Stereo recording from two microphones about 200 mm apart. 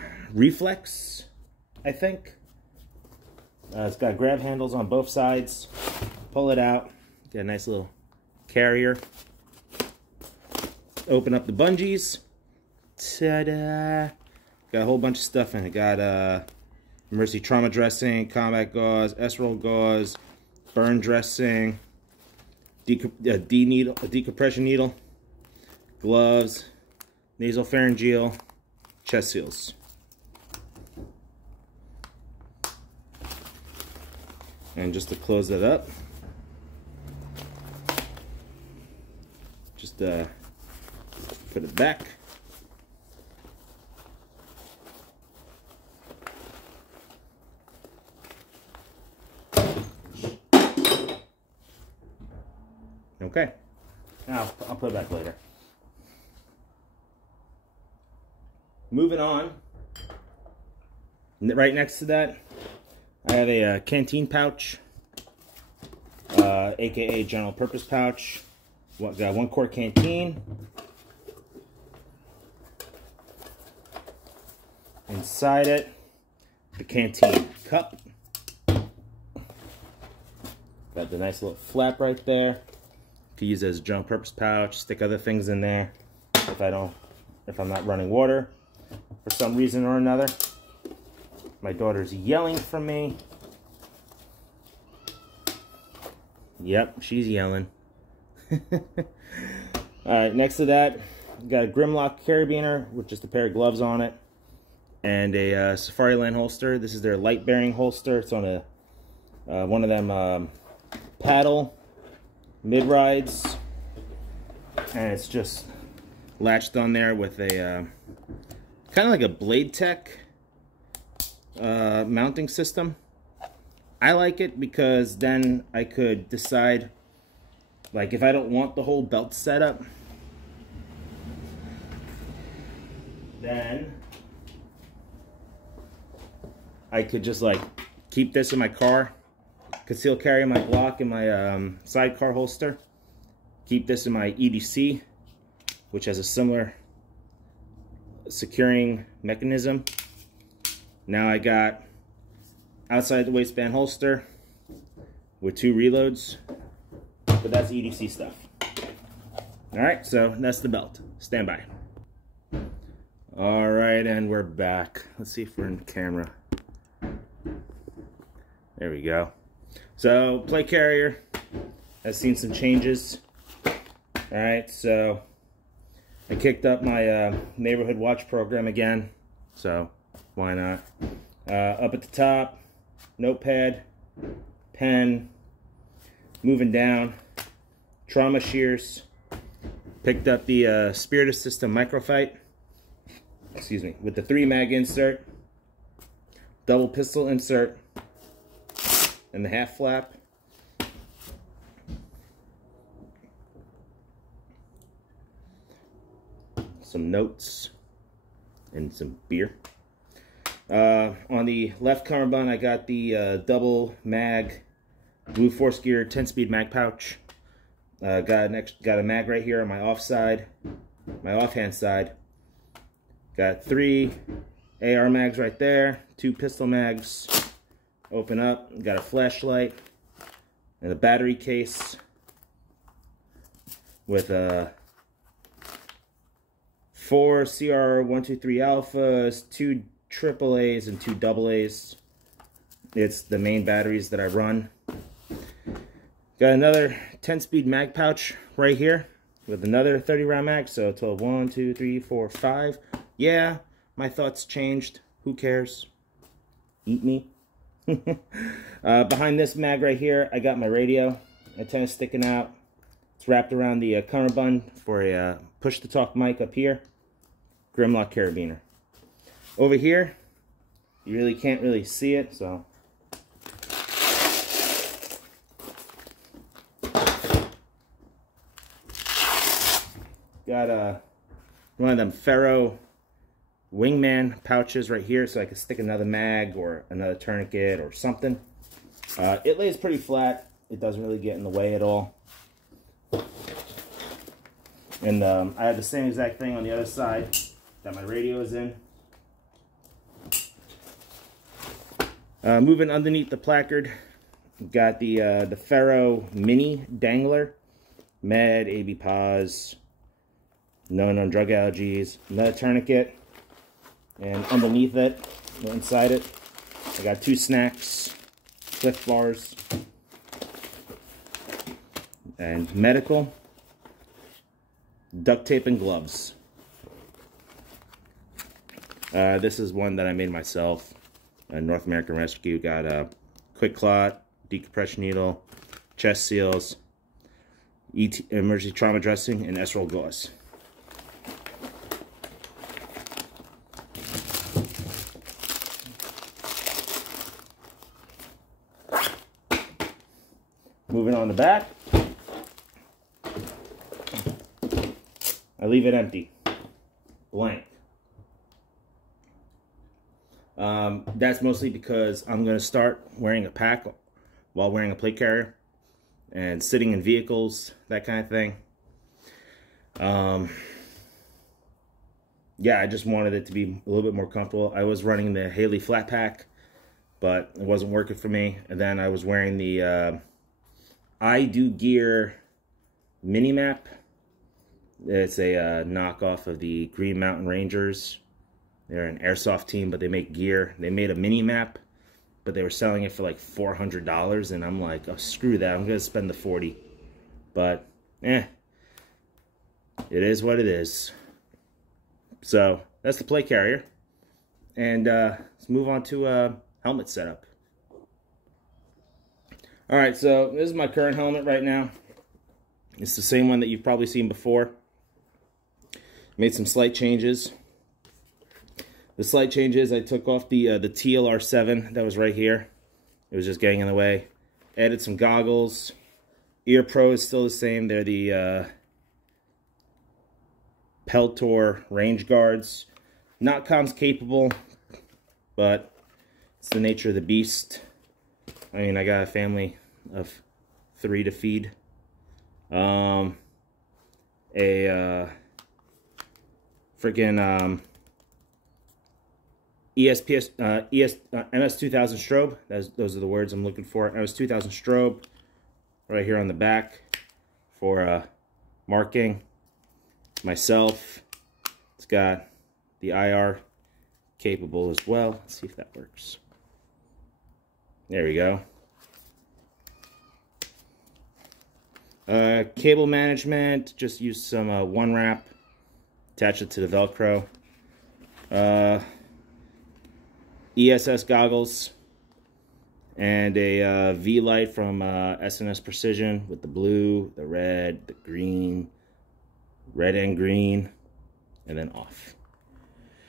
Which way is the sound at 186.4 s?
45° right (ahead or behind).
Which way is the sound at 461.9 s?
60° right (ahead or behind).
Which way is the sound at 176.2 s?
55° right (ahead or behind).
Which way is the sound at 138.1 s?
55° right (ahead or behind).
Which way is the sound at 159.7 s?
50° right (ahead or behind).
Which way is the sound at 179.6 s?
60° right (ahead or behind).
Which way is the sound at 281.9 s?
65° right (ahead or behind).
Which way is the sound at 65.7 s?
15° left (ahead or behind).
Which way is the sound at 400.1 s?
50° right (ahead or behind).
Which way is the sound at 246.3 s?
55° right (ahead or behind).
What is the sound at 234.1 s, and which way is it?
Speech, 55° right (ahead or behind).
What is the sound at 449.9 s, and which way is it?
Speech, 55° right (ahead or behind).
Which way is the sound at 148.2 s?
50° right (ahead or behind).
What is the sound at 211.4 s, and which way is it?
Speech, 55° right (ahead or behind).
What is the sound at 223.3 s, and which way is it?
Speech, 55° right (ahead or behind).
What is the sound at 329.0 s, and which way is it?
Speech, 60° right (ahead or behind).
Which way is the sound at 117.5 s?
55° right (ahead or behind).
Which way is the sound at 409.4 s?
55° right (ahead or behind).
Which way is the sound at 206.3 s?
50° right (ahead or behind).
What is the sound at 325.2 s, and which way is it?
Speech, 55° right (ahead or behind).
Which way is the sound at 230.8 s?
55° right (ahead or behind).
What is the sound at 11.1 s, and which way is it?
Speech, 60° right (ahead or behind).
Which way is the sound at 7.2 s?
60° right (ahead or behind).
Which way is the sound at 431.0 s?
55° right (ahead or behind).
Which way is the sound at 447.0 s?
60° right (ahead or behind).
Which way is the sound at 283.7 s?
60° right (ahead or behind).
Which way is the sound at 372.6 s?
60° right (ahead or behind).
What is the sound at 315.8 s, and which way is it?
Speech, 40° right (ahead or behind).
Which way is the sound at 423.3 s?
55° right (ahead or behind).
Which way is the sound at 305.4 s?
50° right (ahead or behind).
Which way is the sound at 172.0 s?
45° right (ahead or behind).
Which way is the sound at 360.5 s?
60° right (ahead or behind).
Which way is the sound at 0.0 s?
55° right (ahead or behind).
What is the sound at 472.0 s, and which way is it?
Speech, 60° right (ahead or behind).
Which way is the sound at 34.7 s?
60° right (ahead or behind).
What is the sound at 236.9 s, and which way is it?
Speech, 55° right (ahead or behind).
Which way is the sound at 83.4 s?
60° right (ahead or behind).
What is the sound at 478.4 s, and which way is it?
Speech, 60° right (ahead or behind).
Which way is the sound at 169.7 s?
60° right (ahead or behind).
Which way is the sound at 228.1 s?
55° right (ahead or behind).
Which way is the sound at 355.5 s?
40° right (ahead or behind).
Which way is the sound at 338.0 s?
55° right (ahead or behind).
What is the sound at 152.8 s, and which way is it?
Speech, 60° right (ahead or behind).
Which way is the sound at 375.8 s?
55° right (ahead or behind).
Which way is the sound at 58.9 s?
55° right (ahead or behind).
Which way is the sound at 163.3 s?
50° right (ahead or behind).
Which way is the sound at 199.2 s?
50° right (ahead or behind).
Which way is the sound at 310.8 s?
50° right (ahead or behind).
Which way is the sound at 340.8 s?
10° left (ahead or behind).